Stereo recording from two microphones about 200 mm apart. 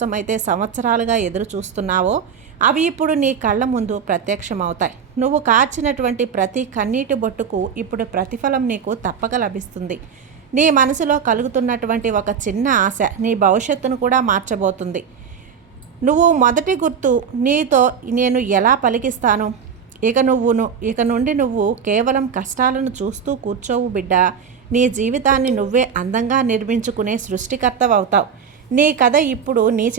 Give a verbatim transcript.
అయితే సంవత్సరాలుగా ఎదురు చూస్తున్నావో అవి ఇప్పుడు నీ కళ్ళ ముందు ప్రత్యక్షమవుతాయి. నువ్వు కార్చినటువంటి ప్రతి కన్నీటి బొట్టుకు ఇప్పుడు ప్రతిఫలం నీకు తప్పక లభిస్తుంది. నీ మనసులో కలుగుతున్నటువంటి ఒక చిన్న ఆశ నీ భవిష్యత్తును కూడా మార్చబోతుంది. నువ్వు మొదటి గుర్తు నీతో నేను ఎలా పలికిస్తాను? ఇక నువ్వును ఇక నుండి నువ్వు కేవలం కష్టాలను చూస్తూ కూర్చోవు బిడ్డ. నీ జీవితాన్ని నువ్వే అందంగా నిర్మించుకునే సృష్టికర్తవవుతావు. నీ కథ ఇప్పుడు నీ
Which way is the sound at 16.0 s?
40° right (ahead or behind).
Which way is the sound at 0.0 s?
40° right (ahead or behind).